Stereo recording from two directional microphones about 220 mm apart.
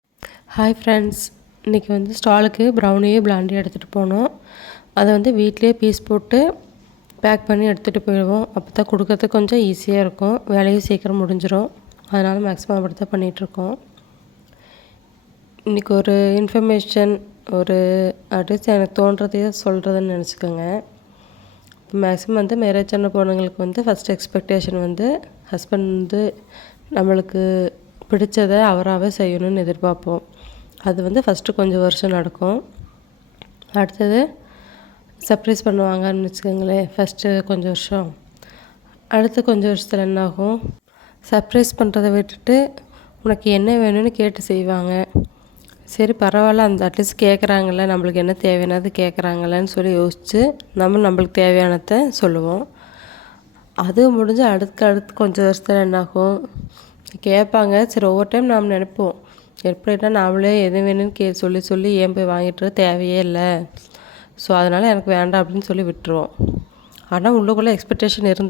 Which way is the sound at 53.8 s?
45° left (ahead or behind).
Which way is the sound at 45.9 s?
45° left (ahead or behind).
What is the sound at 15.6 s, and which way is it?
A woman's voice, 40° left (ahead or behind).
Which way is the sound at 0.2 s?
40° left (ahead or behind).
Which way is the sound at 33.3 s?
40° left (ahead or behind).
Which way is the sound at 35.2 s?
40° left (ahead or behind).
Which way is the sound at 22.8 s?
35° left (ahead or behind).